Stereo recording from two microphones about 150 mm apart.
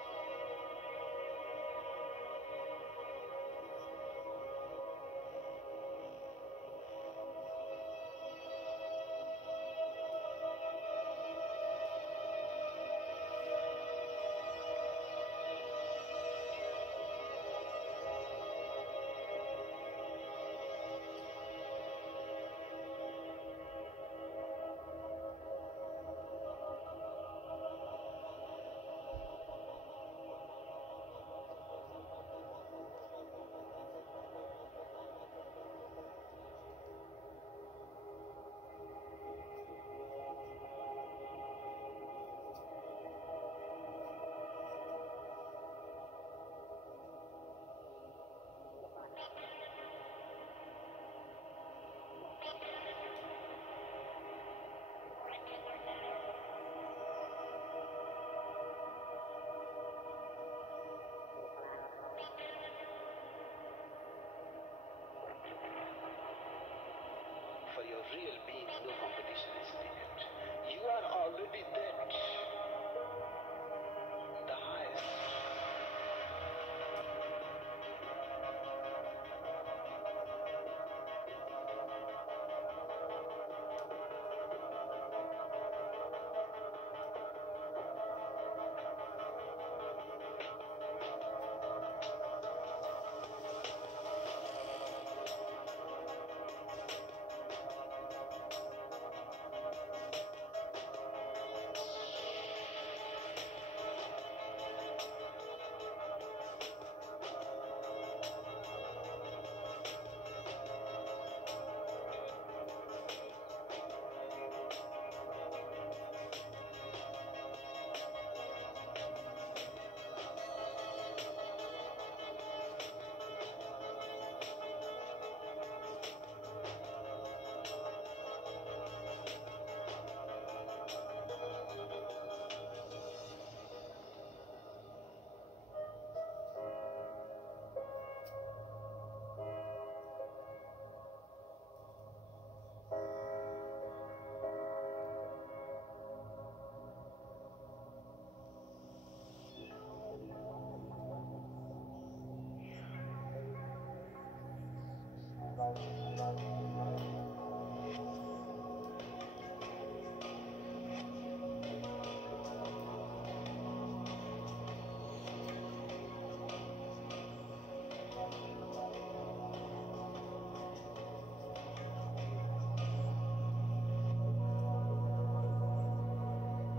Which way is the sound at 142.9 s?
50° left (ahead or behind).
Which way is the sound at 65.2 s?
50° left (ahead or behind).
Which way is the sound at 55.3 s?
50° left (ahead or behind).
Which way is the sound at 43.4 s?
45° left (ahead or behind).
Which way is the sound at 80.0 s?
50° left (ahead or behind).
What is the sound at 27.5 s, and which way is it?
Music, 45° left (ahead or behind).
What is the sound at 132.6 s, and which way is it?
Music, 45° left (ahead or behind).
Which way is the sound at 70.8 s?
50° left (ahead or behind).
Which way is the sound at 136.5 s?
45° left (ahead or behind).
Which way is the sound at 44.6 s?
45° left (ahead or behind).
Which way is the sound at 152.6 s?
45° left (ahead or behind).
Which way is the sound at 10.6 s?
50° left (ahead or behind).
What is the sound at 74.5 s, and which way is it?
Music, 50° left (ahead or behind).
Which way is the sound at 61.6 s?
45° left (ahead or behind).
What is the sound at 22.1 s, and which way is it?
Music, 45° left (ahead or behind).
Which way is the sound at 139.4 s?
45° left (ahead or behind).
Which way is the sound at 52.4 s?
50° left (ahead or behind).